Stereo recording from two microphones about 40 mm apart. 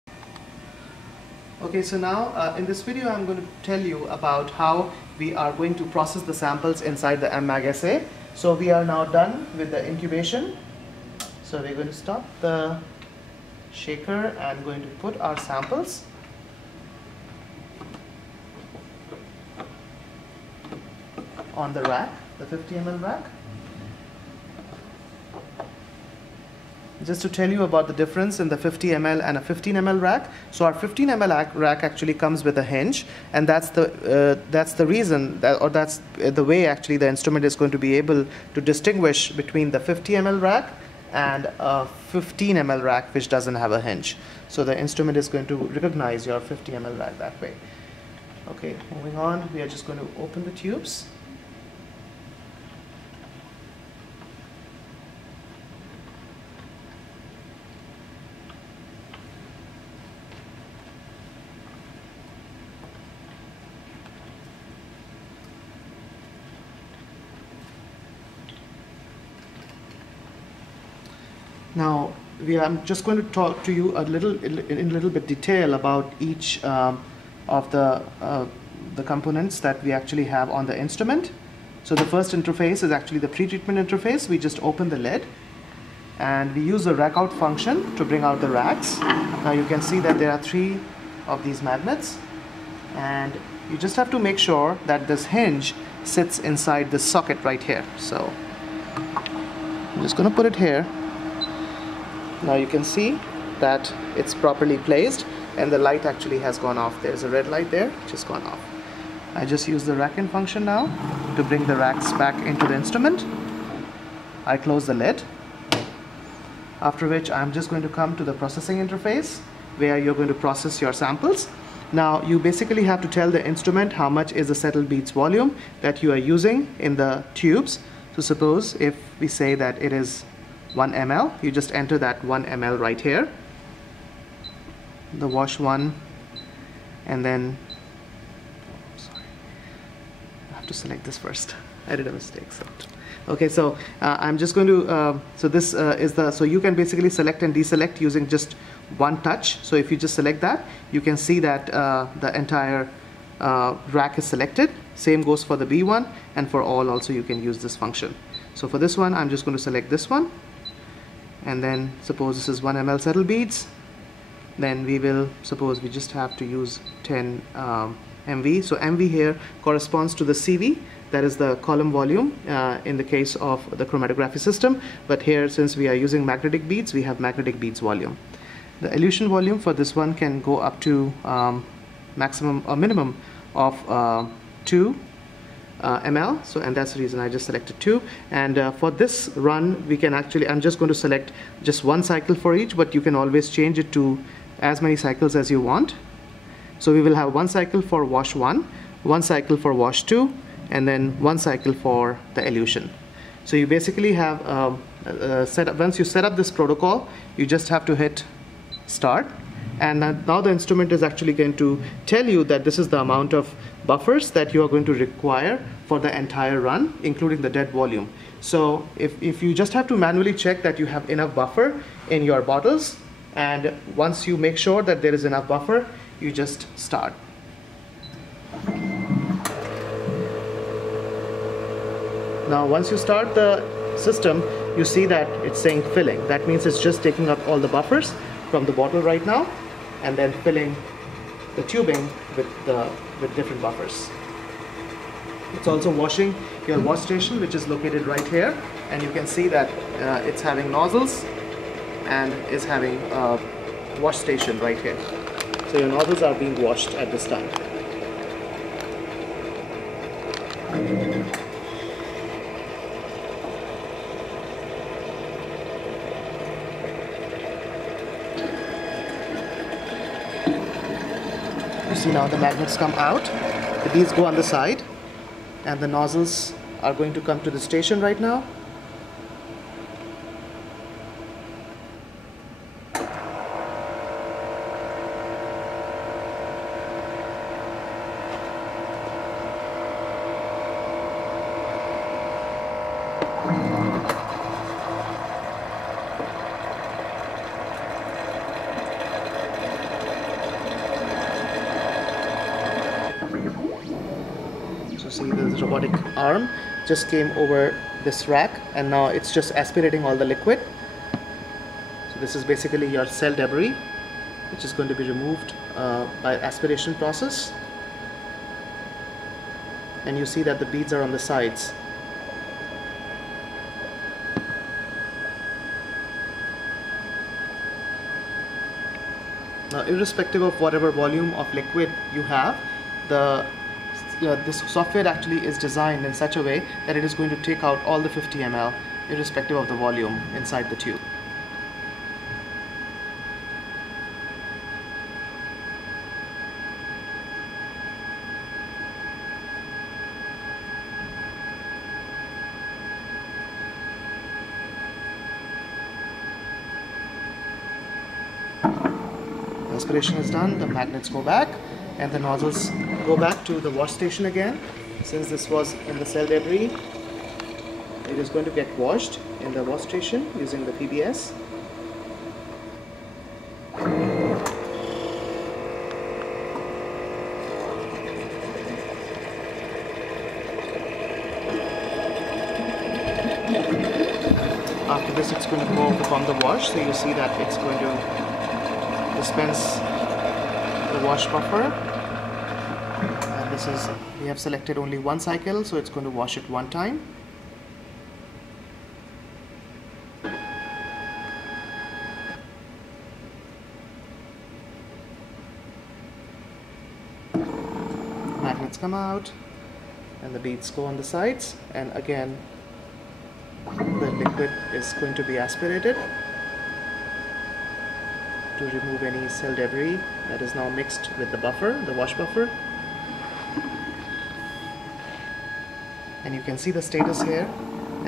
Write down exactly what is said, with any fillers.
Okay, so now uh, in this video I'm going to tell you about how we are going to process the samples inside the M MAG assay. So we are now done with the incubation. So we're going to stop the shaker and going to put our samples. On the rack, the fifty milliliter rack. Just to tell you about the difference in the fifty milliliter and a fifteen milliliter rack. So our fifteen milliliter rack actually comes with a hinge, and that's the uh, that's the reason that, or that's the way actually the instrument is going to be able to distinguish between the fifty milliliter rack and a fifteen milliliter rack which doesn't have a hinge. So the instrument is going to recognize your fifty milliliter rack that way. Okay, moving on, we are just going to open the tubes. Now, we are, I'm just going to talk to you a little, in a little bit detail about each um, of the, uh, the components that we actually have on the instrument. So the first interface is actually the pre-treatment interface. We just open the lid and we use the rack out function to bring out the racks. Now you can see that there are three of these magnets, and you just have to make sure that this hinge sits inside the socket right here. So I'm just going to put it here. Now you can see that it's properly placed and the light actually has gone off. There's a red light there which has gone off. I just use the rack in function now to bring the racks back into the instrument. I close the lid, after which I'm just going to come to the processing interface where you're going to process your samples. Now you basically have to tell the instrument how much is the settled beads volume that you are using in the tubes. So suppose if we say that it is one milliliter, you just enter that one milliliter right here, the wash one, and then sorry, I have to select this first. I did a mistake. So okay, so uh, I'm just going to uh, so this uh, is the so you can basically select and deselect using just one touch. So if you just select that, you can see that uh, the entire uh, rack is selected. Same goes for the B one, and for all also you can use this function. So for this one, I'm just going to select this one. And then suppose this is one milliliter settle beads, then we will suppose we just have to use ten um, M V. So M V here corresponds to the C V, that is the column volume uh, in the case of the chromatography system, but here since we are using magnetic beads, we have magnetic beads volume. The elution volume for this one can go up to um, maximum or minimum of uh, two Uh, ml, so and that's the reason I just selected two. And uh, for this run, we can actually, I'm just going to select just one cycle for each, but you can always change it to as many cycles as you want. So we will have one cycle for wash one, one cycle for wash two, and then one cycle for the elution. So you basically have um, uh, set up, once you set up this protocol, you just have to hit start, and now the instrument is actually going to tell you that this is the amount of buffers that you are going to require for the entire run, including the dead volume. So if, if you just have to manually check that you have enough buffer in your bottles, and once you make sure that there is enough buffer, you just start. Now once you start the system, you see that it's saying filling. That means it's just taking up all the buffers from the bottle right now and then filling the tubing with the with different buffers. It's also washing your wash station, which is located right here, and you can see that uh, it's having nozzles and is having a wash station right here. So your nozzles are being washed at this time. You see now the magnets come out, these go on the side, and the nozzles are going to come to the station right now. See, this robotic arm just came over this rack and now it's just aspirating all the liquid. So this is basically your cell debris, which is going to be removed uh, by aspiration process. And you see that the beads are on the sides. Now, irrespective of whatever volume of liquid you have, the Uh, this software actually is designed in such a way that it is going to take out all the fifty milliliters irrespective of the volume inside the tube. The aspiration is done, the magnets go back, and the nozzles go back to the wash station again. Since this was in the cell debris, it is going to get washed in the wash station using the P B S. After this, it's going to go perform the wash, so you see that it's going to dispense the wash buffer. And this is, we have selected only one cycle, so it's going to wash it one time. Magnets come out and the beads go on the sides, and again the liquid is going to be aspirated to remove any cell debris that is now mixed with the buffer, the wash buffer. And you can see the status here.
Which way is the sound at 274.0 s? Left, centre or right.
Centre.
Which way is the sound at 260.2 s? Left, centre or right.
Centre.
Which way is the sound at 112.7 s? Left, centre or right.
Centre.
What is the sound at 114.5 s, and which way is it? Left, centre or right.
Speech, centre.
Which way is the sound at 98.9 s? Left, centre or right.
Centre.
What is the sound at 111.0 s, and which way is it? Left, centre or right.
Speech, centre.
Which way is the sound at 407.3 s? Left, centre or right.
Centre.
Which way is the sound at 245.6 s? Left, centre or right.
Left.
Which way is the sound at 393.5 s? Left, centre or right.
Centre.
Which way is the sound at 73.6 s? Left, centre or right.
Centre.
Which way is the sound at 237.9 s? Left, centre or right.
Left.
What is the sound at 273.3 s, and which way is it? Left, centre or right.
Vehicle, centre.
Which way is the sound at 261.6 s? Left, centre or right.
Centre.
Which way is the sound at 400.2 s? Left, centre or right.
Right.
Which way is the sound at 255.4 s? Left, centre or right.
Centre.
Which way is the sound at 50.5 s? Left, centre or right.
Centre.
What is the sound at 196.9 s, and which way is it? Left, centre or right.
Speech, left.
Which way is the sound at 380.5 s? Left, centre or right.
Centre.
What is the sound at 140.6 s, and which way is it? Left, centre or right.
Speech, centre.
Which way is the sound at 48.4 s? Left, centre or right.
Centre.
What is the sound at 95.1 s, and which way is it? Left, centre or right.
Speech, centre.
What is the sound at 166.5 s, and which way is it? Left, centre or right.
Speech, centre.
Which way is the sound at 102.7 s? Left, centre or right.
Centre.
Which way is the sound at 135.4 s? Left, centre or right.
Centre.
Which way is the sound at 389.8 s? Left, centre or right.
Centre.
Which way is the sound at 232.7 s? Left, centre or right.
Left.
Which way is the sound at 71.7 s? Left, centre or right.
Centre.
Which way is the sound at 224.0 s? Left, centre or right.
Centre.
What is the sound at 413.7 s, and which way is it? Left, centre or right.
Mechanisms, centre.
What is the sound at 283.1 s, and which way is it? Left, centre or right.
Vehicle, right.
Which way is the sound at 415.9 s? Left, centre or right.
Centre.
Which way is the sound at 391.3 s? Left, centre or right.
Centre.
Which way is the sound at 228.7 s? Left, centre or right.
Centre.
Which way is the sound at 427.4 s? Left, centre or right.
Centre.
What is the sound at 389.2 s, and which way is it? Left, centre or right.
Speech, centre.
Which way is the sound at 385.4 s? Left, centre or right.
Centre.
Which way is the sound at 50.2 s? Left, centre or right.
Centre.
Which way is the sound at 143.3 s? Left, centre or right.
Left.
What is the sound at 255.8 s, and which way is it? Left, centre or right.
Speech, centre.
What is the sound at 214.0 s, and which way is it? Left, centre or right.
Speech, left.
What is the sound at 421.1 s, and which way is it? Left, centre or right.
Speech, centre.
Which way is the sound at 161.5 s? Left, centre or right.
Centre.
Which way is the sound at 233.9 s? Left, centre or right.
Left.